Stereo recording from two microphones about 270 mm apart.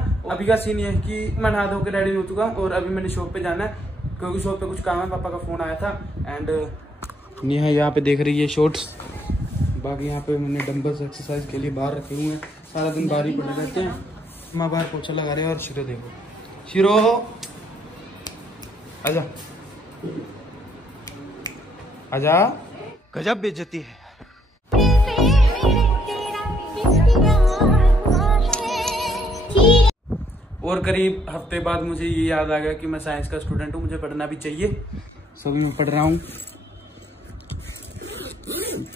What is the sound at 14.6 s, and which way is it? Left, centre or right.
A man's voice, centre.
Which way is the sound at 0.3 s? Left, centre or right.
Centre.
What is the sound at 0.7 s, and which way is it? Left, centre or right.
A man's voice, centre.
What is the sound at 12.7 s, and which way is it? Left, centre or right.
Speech, left.